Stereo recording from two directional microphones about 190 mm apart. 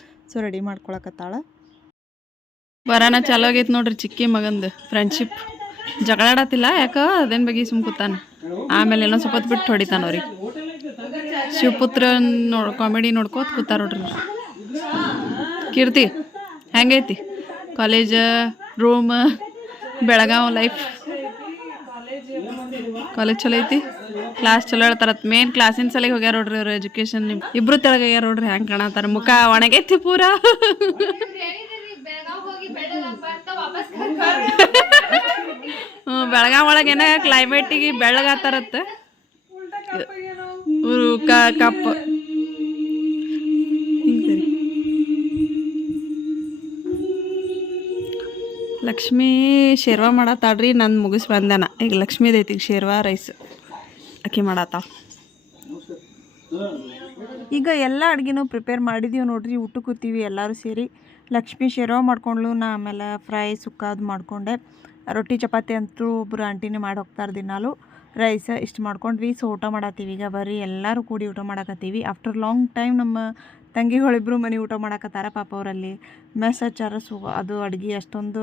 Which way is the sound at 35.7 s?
5° left (ahead or behind).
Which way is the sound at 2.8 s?
5° right (ahead or behind).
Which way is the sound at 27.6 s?
10° left (ahead or behind).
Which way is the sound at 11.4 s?
Centre (ahead or behind).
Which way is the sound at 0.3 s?
5° right (ahead or behind).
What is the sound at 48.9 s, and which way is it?
Speech, 10° left (ahead or behind).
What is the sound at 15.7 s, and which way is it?
Speech, centre (ahead or behind).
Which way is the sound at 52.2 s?
30° left (ahead or behind).